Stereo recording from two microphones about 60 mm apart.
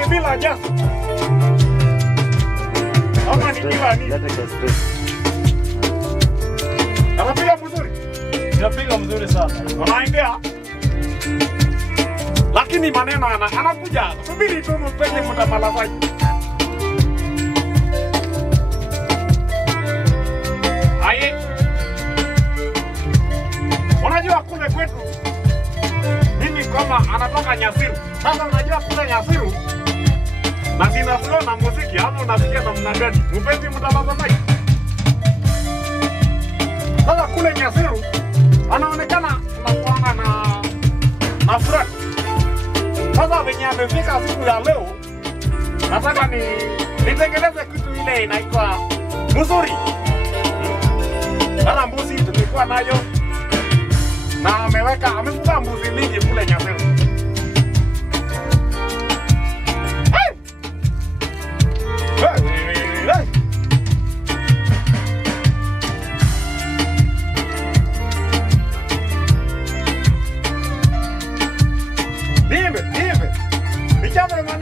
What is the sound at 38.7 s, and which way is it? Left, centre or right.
Music, centre.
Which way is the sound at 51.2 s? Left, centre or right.
Left.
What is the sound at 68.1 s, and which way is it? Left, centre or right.
Music, centre.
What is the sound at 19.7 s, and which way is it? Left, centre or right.
Music, centre.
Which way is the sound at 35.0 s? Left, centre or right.
Centre.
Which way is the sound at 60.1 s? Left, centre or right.
Centre.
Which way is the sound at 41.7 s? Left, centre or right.
Centre.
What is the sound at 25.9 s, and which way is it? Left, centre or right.
Music, centre.